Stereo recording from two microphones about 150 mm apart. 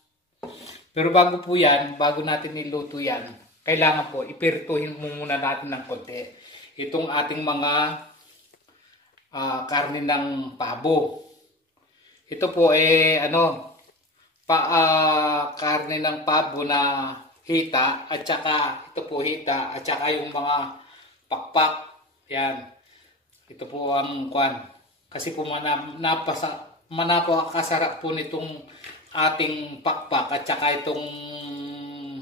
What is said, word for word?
Pero bago po yan, bago natin niluto yan, kailangan po ipirtuhin muna natin ng konti itong ating mga uh, karne ng pabo. Ito po eh ano, pa, uh, karne ng pabo na hita at saka ito po hita at saka yung mga pakpak. Yan. Ito po ang kwan. Kasi po manap, napasa, manapakasarap po nitong ating pakpak at saka itong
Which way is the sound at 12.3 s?
20° left (ahead or behind).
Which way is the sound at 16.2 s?
25° left (ahead or behind).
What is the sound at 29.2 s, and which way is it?
Speech, 40° left (ahead or behind).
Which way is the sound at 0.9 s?
45° left (ahead or behind).